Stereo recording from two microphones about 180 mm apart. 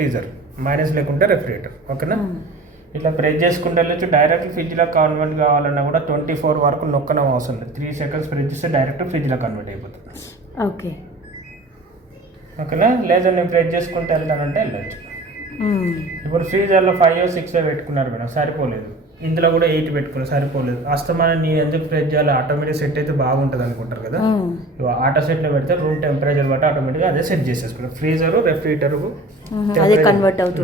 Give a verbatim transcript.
Freezer, minus లేకుంటే refrigerator. ఓకేనా, ఇట్లా ప్రెస్ చేసుకుంటే వెళ్ళచ్చు. డైరెక్ట్ ఫ్రిడ్జ్లో కన్వర్ట్ కావాలన్నా కూడా ట్వంటీ ఫోర్ వరకు నొక్కడం అవసరం లేదు. త్రీ సెకండ్స్ ప్రెస్ చేస్తే డైరెక్ట్ ఫ్రిడ్జ్లో కన్వర్ట్ అయిపోతుంది. ఓకే ఓకేనా, లేదా నేను ప్రెస్ చేసుకుంటే వెళ్తానంటే వెళ్ళచ్చు. ఇప్పుడు ఫ్రీజర్లో ఫైవ్ సిక్స్ పెట్టుకున్నారు మేడం, సరిపోలేదు. ఇందులో కూడా ఎయిట్ పెట్టుకున్నారు, సరిపోలేదు. అస్తమానం నేను ఎందుకు ప్రెస్ చేయాలి, ఆటోమేటిక్ సెట్ అయితే బాగుంటుంది అనుకుంటారు కదా. ఆటో సెట్లో పెడితే రూమ్ టెంపరేచర్ బట్టి ఆటోమేటిక్గా అదే సెట్ చేసేసుకున్నారు. ఫ్రీజరు రెఫ్రిజరేటర్ కన్వర్ట్ అవుతుంది.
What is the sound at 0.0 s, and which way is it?
A man's voice, 45° right (ahead or behind).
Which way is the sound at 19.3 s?
60° right (ahead or behind).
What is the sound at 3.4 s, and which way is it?
A man's voice, 45° right (ahead or behind).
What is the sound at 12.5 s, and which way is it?
A man's voice, 45° right (ahead or behind).